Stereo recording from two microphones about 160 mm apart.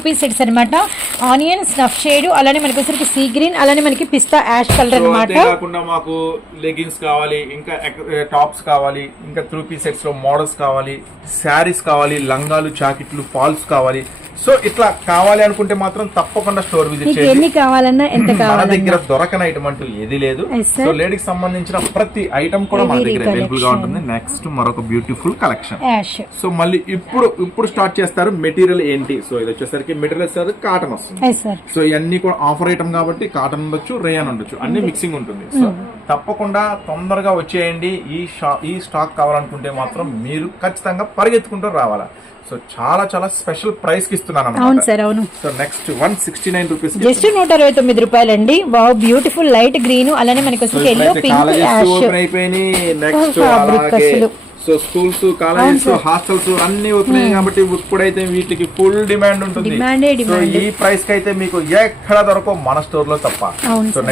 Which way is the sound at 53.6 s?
10° right (ahead or behind).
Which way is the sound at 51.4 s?
25° left (ahead or behind).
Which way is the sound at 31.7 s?
15° left (ahead or behind).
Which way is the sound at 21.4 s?
Centre (ahead or behind).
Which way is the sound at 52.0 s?
20° left (ahead or behind).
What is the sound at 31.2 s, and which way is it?
Speech, 10° right (ahead or behind).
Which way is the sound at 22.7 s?
15° right (ahead or behind).